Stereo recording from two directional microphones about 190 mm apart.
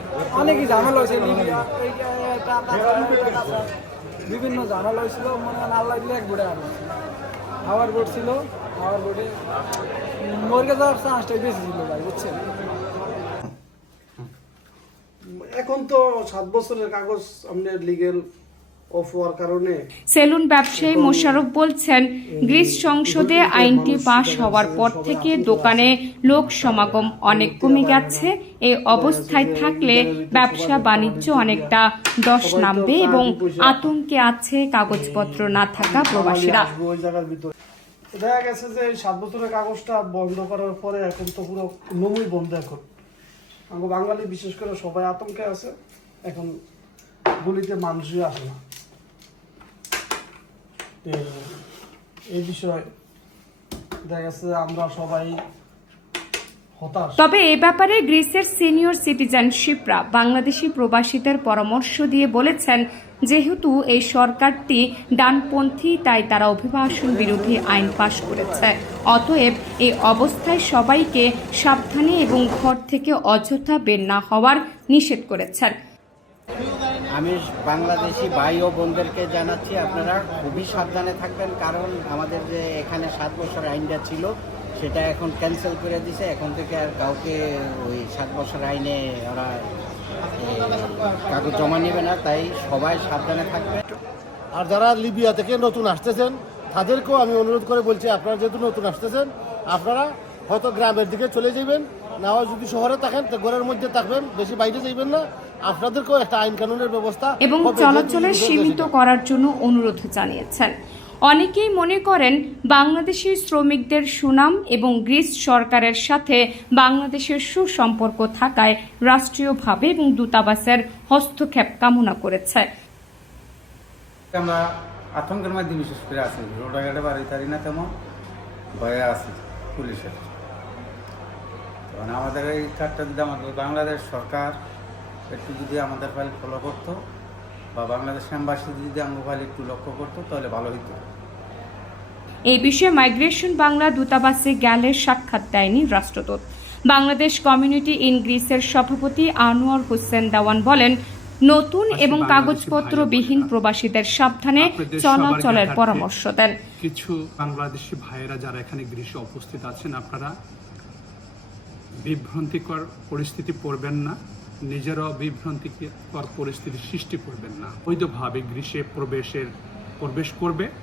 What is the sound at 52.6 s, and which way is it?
Speech, 45° left (ahead or behind).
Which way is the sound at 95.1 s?
5° left (ahead or behind).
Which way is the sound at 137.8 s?
15° left (ahead or behind).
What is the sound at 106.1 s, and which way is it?
A man's voice, 5° left (ahead or behind).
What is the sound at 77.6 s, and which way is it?
A woman's voice, 10° left (ahead or behind).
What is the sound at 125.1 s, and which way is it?
A woman's voice, 5° left (ahead or behind).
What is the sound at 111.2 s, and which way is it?
A woman's voice, 5° left (ahead or behind).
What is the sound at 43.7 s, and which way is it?
Speech, 35° left (ahead or behind).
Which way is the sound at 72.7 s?
15° left (ahead or behind).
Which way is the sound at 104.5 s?
5° left (ahead or behind).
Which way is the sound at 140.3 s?
10° left (ahead or behind).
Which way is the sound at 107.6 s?
15° left (ahead or behind).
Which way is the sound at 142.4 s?
10° left (ahead or behind).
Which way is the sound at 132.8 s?
15° left (ahead or behind).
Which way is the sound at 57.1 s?
10° left (ahead or behind).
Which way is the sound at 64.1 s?
15° left (ahead or behind).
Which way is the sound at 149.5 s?
Centre (ahead or behind).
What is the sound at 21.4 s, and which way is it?
A woman's voice, 5° left (ahead or behind).